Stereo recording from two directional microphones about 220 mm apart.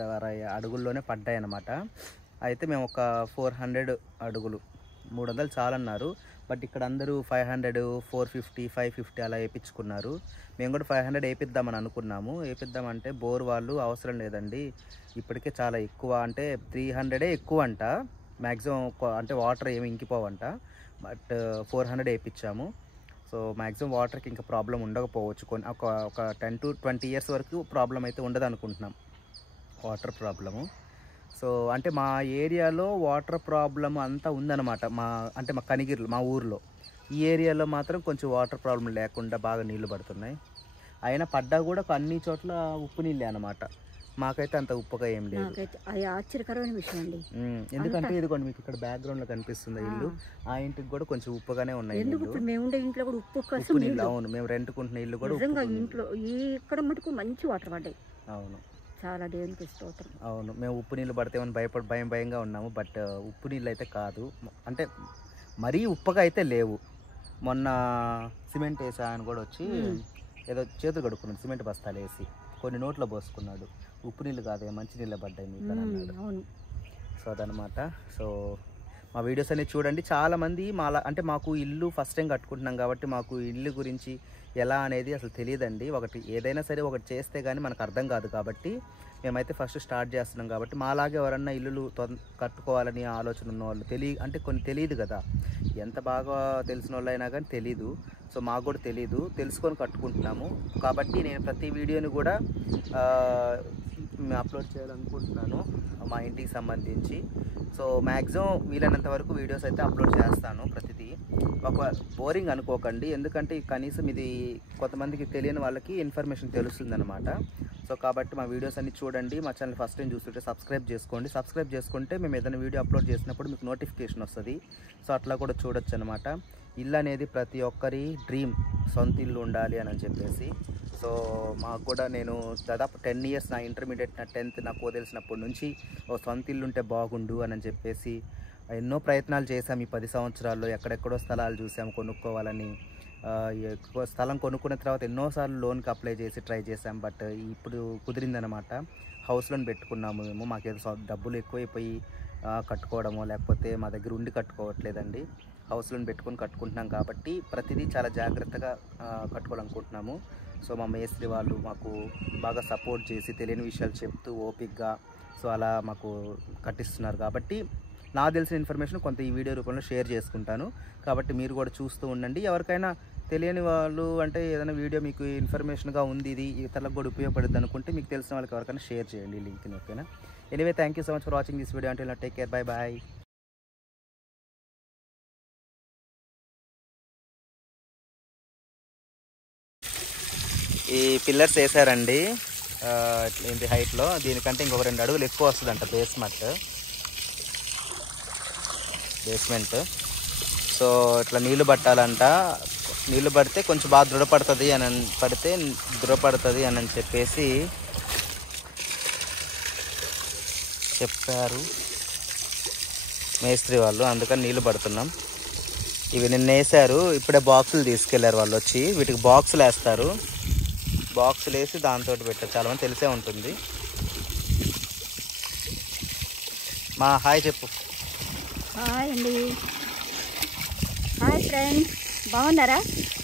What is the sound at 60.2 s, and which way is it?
Speech, centre (ahead or behind).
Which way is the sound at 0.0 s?
5° right (ahead or behind).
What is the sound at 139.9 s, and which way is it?
Speech, 5° right (ahead or behind).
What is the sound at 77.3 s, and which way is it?
Speech, centre (ahead or behind).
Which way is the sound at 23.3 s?
5° right (ahead or behind).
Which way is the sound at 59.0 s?
10° right (ahead or behind).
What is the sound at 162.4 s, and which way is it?
Speech, centre (ahead or behind).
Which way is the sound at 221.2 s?
10° right (ahead or behind).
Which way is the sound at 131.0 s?
5° right (ahead or behind).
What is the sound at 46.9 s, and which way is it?
Speech, 5° right (ahead or behind).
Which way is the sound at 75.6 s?
15° right (ahead or behind).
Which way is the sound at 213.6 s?
Centre (ahead or behind).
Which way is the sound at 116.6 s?
5° right (ahead or behind).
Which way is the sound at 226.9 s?
5° right (ahead or behind).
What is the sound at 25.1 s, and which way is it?
Speech, 5° left (ahead or behind).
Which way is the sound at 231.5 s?
40° right (ahead or behind).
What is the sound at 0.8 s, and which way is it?
Speech, 5° right (ahead or behind).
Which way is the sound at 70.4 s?
5° right (ahead or behind).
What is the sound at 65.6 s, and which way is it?
Speech, 5° right (ahead or behind).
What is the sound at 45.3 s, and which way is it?
Speech, 20° right (ahead or behind).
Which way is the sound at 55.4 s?
15° right (ahead or behind).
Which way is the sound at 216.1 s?
Centre (ahead or behind).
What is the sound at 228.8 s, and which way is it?
Speech, 35° right (ahead or behind).